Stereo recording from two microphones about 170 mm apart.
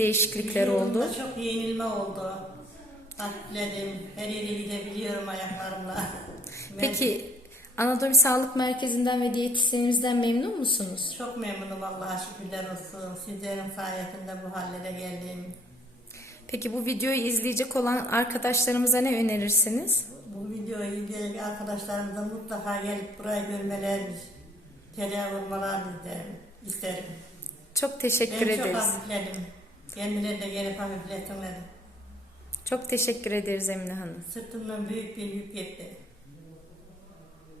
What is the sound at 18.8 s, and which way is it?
A woman's voice, 15° left (ahead or behind).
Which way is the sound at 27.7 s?
15° left (ahead or behind).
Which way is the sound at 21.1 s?
Centre (ahead or behind).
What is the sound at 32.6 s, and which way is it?
A woman's voice, 15° left (ahead or behind).